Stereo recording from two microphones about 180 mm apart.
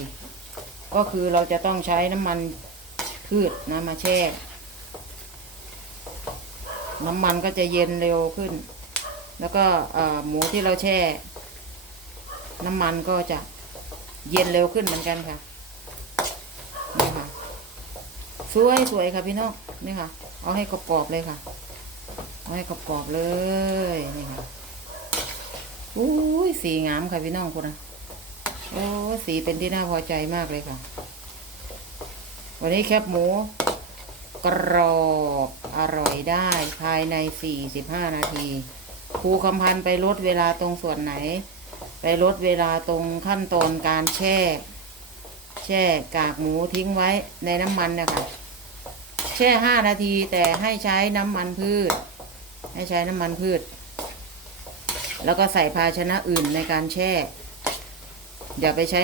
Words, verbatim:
ก็คือเราจะต้องใช้น้ำมันพืชนะมาแช่น้ำมันก็จะเย็นเร็วขึ้นแล้วก็หมูที่เราแช่น้ำมันก็จะเย็นเร็วขึ้นเหมือนกันค่ะนี่ค่ะสวยสวยค่ะพี่น้องนี่ค่ะเอาให้กรอบๆเลยค่ะเอาให้กรอบๆเลยนี่ค่ะอุ้ยสีงามค่ะพี่น้องคุณนะโอ้สีเป็นที่น่าพอใจมากเลยค่ะวันนี้แคบหมูกรอบอร่อยได้ภายในสี่สิบห้านาทีครูคำพันธ์ไปลดเวลาตรงส่วนไหนไปลดเวลาตรงขั้นตอนการแช่แช่กากหมูทิ้งไว้ในน้ำมันนะคะแช่ห้านาทีแต่ให้ใช้น้ำมันพืชให้ใช้น้ำมันพืชแล้วก็ใส่ภาชนะอื่นในการแช่อย่าไปใช้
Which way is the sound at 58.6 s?
60° right (ahead or behind).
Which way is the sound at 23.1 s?
60° right (ahead or behind).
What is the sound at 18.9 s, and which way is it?
Speech, 55° right (ahead or behind).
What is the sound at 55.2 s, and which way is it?
Speech, 60° right (ahead or behind).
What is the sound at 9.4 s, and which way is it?
Speech, 60° right (ahead or behind).